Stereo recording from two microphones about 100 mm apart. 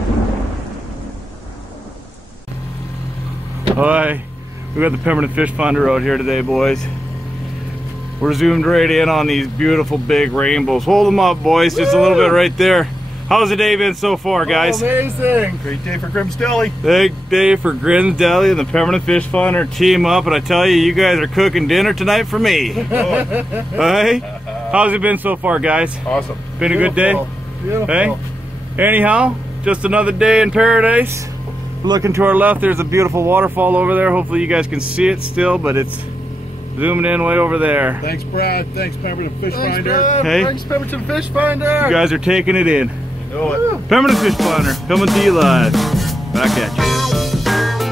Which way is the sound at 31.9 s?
30° right (ahead or behind).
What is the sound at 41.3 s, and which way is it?
Speech, 20° right (ahead or behind).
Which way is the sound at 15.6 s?
10° left (ahead or behind).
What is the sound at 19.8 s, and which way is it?
Speech, centre (ahead or behind).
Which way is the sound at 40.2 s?
5° left (ahead or behind).